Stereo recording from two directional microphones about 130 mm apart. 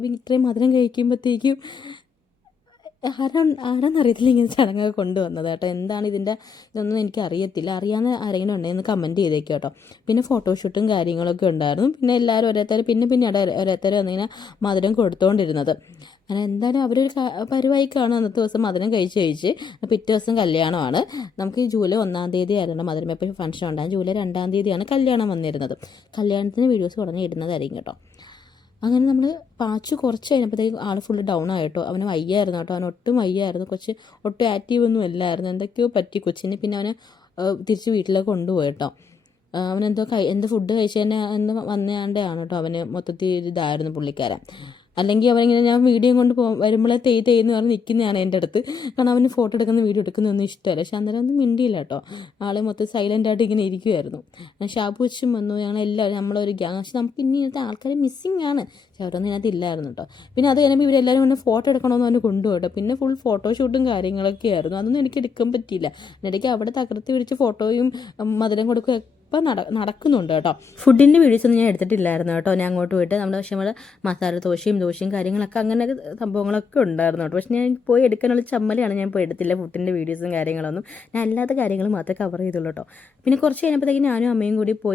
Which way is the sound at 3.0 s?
35° left (ahead or behind).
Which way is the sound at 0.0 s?
35° left (ahead or behind).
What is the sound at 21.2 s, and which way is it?
Speech, 30° left (ahead or behind).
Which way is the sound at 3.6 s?
40° left (ahead or behind).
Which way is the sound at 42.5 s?
35° left (ahead or behind).